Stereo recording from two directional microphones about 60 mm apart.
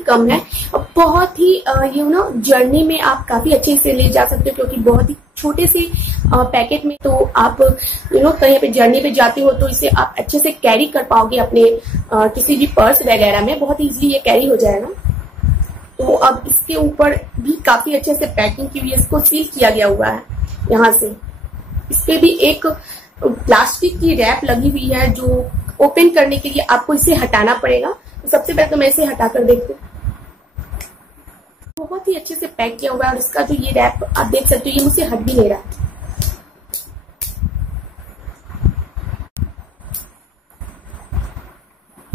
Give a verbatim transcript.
कम है। बहुत ही you know journey में आप काफी अच्छे से ले जा सकते हो, क्योंकि बहुत ही छोटे से पैकेट में तो आप यू नो कहीं पे जर्नी पे जाते हो तो इसे आप अच्छे से कैरी कर पाओगे अपने आ, किसी भी पर्स वगैरह में, बहुत इजीली ये कैरी हो जाएगा। तो अब इसके ऊपर भी काफी अच्छे से पैकिंग की हुई है, इसको सील किया गया हुआ है यहाँ से। इस पे भी एक प्लास्टिक की रैप लगी हुई है जो ओपन करने के लिए आपको इसे हटाना पड़ेगा। तो सबसे पहले तो मैं इसे हटाकर देखती हूँ। बहुत ही अच्छे से पैक किया हुआ है और इसका जो ये रैप आप देख सकते हो ये मुझसे हट भी नहीं रहा।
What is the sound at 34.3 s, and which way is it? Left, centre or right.
Music, right.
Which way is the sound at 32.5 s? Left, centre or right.
Centre.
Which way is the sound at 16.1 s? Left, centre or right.
Right.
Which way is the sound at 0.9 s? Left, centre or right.
Right.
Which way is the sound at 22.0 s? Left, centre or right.
Right.